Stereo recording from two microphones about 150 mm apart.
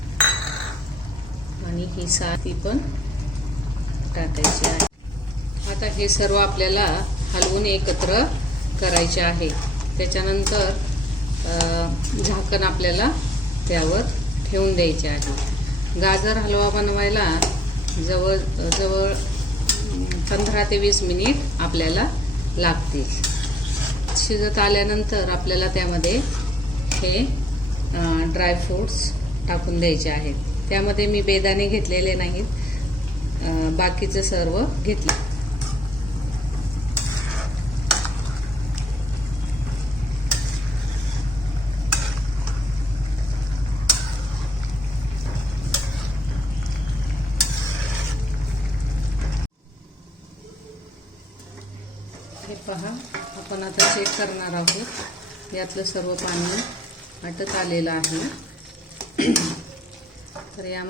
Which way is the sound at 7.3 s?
90° left.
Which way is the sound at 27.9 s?
75° left (ahead or behind).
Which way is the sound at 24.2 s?
90° left.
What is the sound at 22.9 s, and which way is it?
A woman's voice, 80° left.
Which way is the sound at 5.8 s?
80° left.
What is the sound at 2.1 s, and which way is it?
A woman's voice, 75° left (ahead or behind).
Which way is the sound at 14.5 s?
90° left.